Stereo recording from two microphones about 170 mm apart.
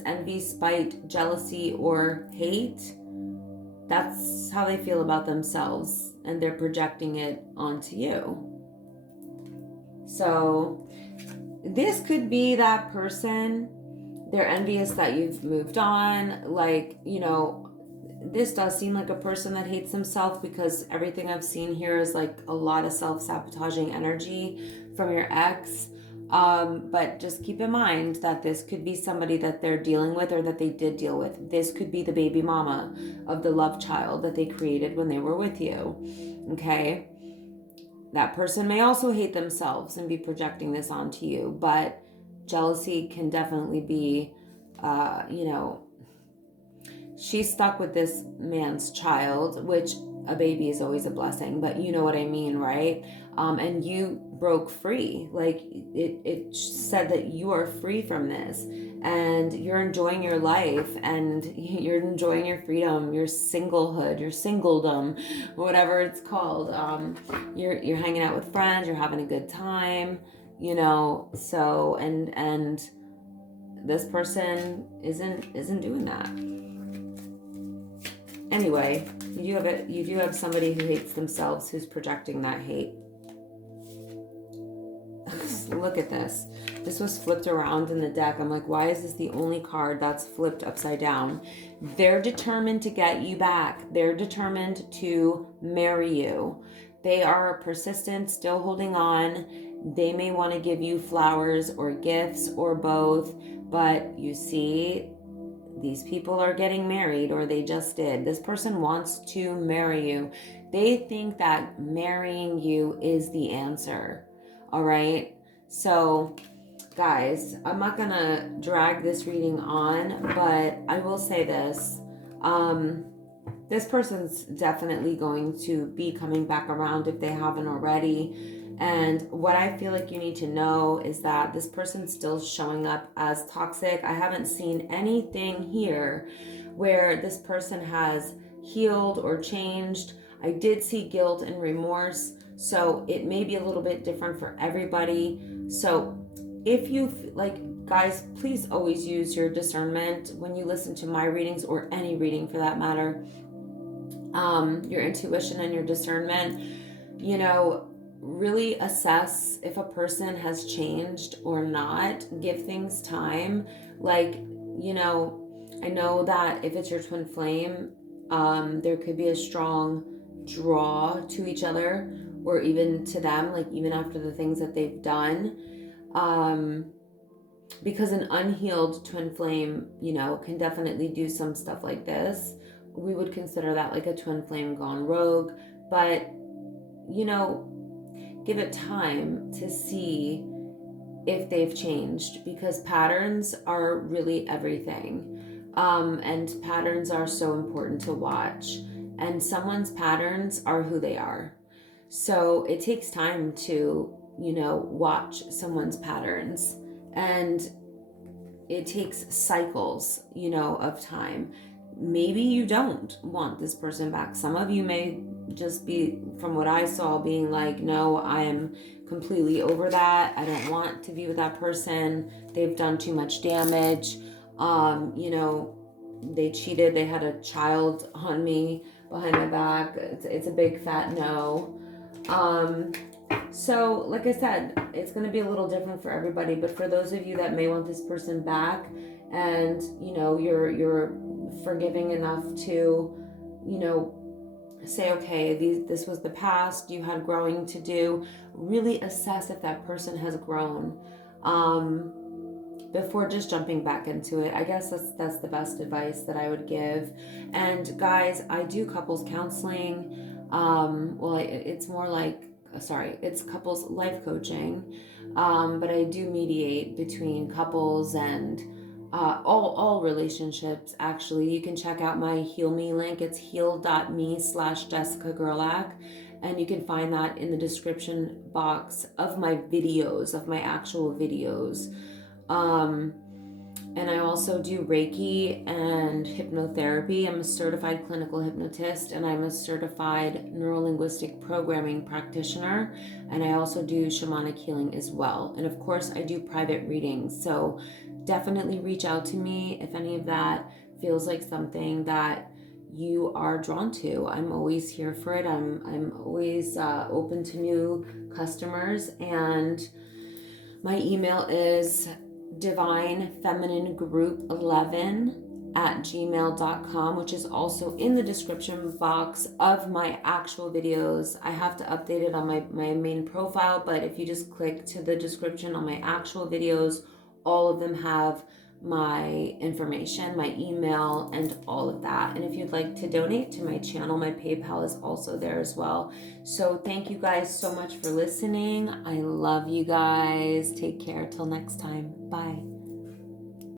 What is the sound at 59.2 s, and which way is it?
A woman's voice, 35° right (ahead or behind).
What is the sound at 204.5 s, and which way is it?
Speech, 35° right (ahead or behind).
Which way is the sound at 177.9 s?
35° right (ahead or behind).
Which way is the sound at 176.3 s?
40° right (ahead or behind).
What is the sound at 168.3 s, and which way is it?
Speech, 35° right (ahead or behind).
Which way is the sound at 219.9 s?
35° right (ahead or behind).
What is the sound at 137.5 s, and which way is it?
Speech, 35° right (ahead or behind).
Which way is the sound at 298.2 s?
35° right (ahead or behind).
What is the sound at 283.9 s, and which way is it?
A woman's voice, 35° right (ahead or behind).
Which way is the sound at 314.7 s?
35° right (ahead or behind).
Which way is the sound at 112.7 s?
40° right (ahead or behind).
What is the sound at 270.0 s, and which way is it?
Speech, 35° right (ahead or behind).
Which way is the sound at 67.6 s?
35° right (ahead or behind).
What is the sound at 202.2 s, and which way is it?
Speech, 35° right (ahead or behind).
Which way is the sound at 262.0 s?
40° right (ahead or behind).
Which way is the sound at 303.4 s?
35° right (ahead or behind).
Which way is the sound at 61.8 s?
40° right (ahead or behind).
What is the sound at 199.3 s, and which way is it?
Speech, 35° right (ahead or behind).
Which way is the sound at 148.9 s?
35° right (ahead or behind).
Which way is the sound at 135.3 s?
35° right (ahead or behind).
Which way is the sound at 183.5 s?
35° right (ahead or behind).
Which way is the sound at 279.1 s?
35° right (ahead or behind).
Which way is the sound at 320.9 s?
35° right (ahead or behind).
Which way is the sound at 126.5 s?
35° right (ahead or behind).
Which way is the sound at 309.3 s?
30° right (ahead or behind).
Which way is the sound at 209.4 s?
40° right (ahead or behind).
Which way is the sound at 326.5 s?
35° right (ahead or behind).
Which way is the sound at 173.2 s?
35° right (ahead or behind).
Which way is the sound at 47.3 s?
40° right (ahead or behind).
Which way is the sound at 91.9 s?
40° right (ahead or behind).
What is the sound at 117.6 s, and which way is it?
Speech, 35° right (ahead or behind).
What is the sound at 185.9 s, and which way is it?
Speech, 35° right (ahead or behind).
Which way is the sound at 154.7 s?
40° right (ahead or behind).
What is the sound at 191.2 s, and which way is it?
Speech, 35° right (ahead or behind).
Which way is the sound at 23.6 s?
35° right (ahead or behind).